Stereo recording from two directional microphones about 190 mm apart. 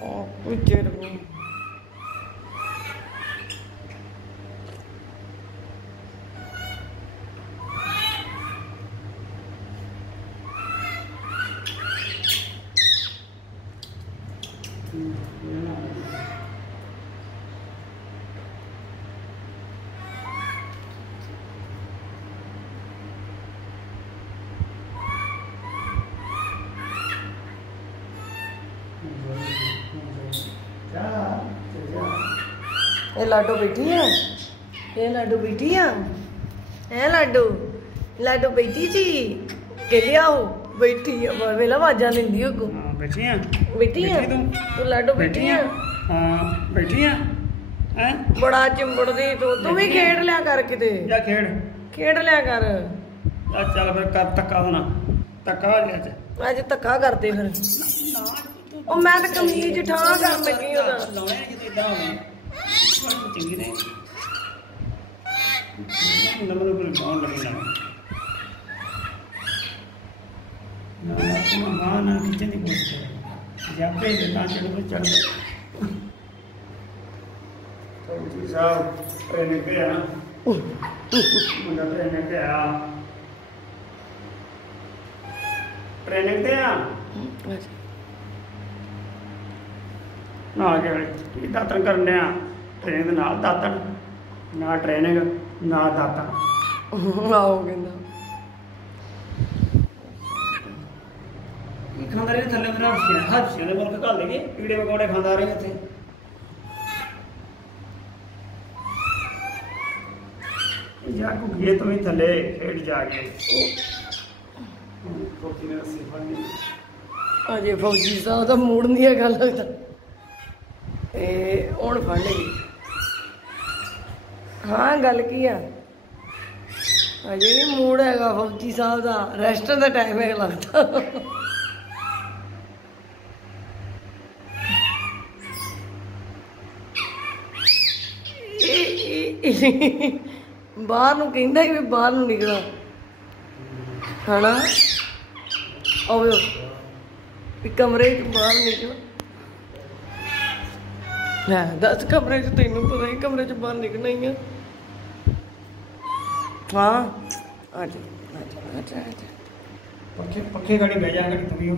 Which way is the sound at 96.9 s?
10° left (ahead or behind).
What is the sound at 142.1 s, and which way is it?
Speech, 20° left (ahead or behind).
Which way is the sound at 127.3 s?
5° right (ahead or behind).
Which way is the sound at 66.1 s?
25° left (ahead or behind).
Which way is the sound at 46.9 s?
55° left (ahead or behind).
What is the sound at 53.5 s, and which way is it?
A man's voice, 45° left (ahead or behind).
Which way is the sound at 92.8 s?
Centre (ahead or behind).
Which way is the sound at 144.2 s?
20° left (ahead or behind).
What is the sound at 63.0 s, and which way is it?
A man's voice, 50° left (ahead or behind).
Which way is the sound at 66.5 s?
45° left (ahead or behind).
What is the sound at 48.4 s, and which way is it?
Speech, 5° left (ahead or behind).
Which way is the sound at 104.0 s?
35° left (ahead or behind).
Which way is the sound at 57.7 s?
45° left (ahead or behind).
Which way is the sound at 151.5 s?
25° left (ahead or behind).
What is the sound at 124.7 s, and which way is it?
Speech, 10° right (ahead or behind).